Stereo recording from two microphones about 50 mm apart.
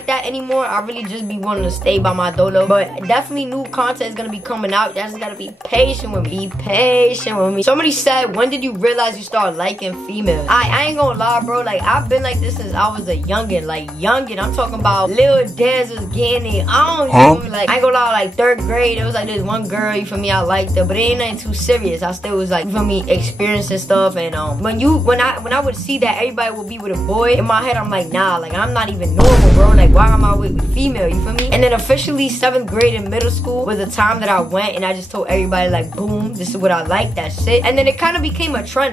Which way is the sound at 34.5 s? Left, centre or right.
Centre.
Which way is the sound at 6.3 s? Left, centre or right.
Left.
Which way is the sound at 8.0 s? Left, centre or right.
Centre.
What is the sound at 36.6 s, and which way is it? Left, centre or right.
Speech, centre.